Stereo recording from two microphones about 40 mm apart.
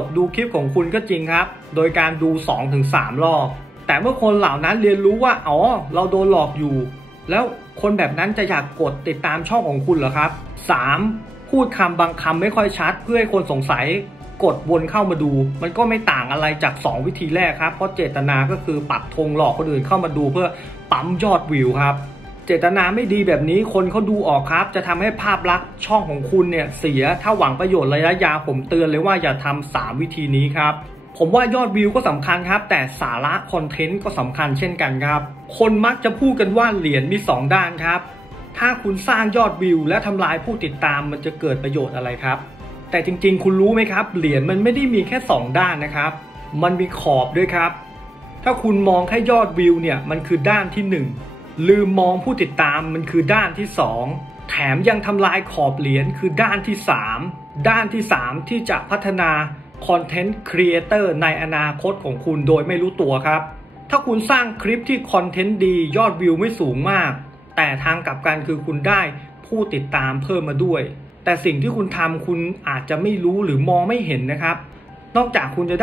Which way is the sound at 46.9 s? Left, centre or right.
Right.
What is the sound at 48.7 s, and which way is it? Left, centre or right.
Speech, right.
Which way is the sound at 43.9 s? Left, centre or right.
Right.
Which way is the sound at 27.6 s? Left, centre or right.
Right.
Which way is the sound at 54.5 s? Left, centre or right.
Right.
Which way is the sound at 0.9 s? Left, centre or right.
Right.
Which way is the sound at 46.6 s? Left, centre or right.
Right.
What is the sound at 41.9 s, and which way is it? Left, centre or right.
Speech, centre.